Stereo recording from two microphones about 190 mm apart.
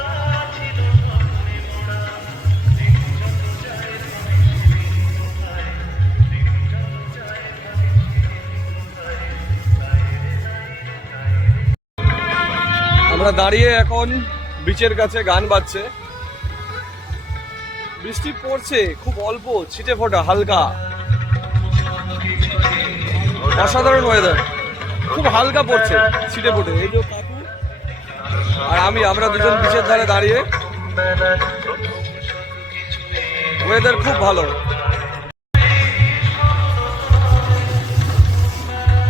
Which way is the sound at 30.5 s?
15° right (ahead or behind).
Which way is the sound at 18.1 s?
Centre (ahead or behind).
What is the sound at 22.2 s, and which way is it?
Music, 25° left (ahead or behind).